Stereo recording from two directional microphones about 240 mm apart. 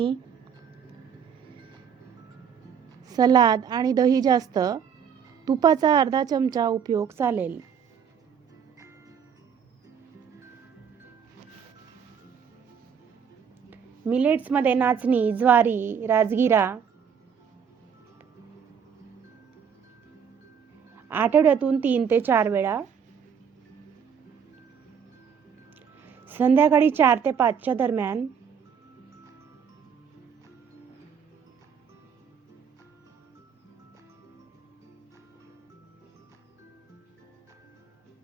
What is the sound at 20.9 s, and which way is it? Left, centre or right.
A woman's voice, centre.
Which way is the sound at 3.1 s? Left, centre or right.
Centre.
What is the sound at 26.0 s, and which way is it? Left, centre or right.
A woman's voice, centre.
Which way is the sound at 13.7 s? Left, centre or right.
Centre.